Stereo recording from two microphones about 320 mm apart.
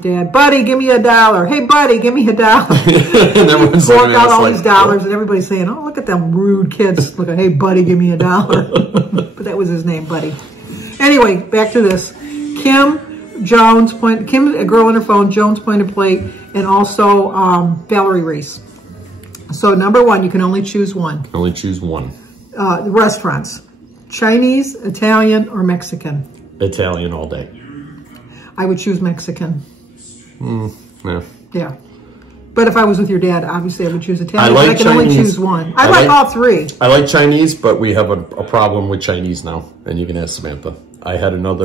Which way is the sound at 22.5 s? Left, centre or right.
Centre.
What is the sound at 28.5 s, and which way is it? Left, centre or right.
Speech, centre.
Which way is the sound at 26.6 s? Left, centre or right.
Centre.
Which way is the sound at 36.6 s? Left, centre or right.
Centre.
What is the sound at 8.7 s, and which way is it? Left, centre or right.
Speech, centre.